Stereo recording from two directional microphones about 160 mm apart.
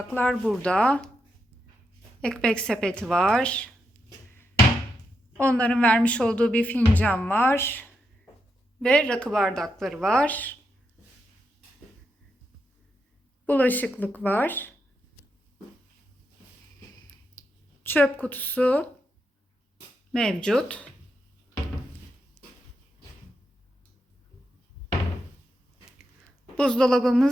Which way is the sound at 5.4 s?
10° left (ahead or behind).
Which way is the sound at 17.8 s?
10° left (ahead or behind).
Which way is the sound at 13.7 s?
10° left (ahead or behind).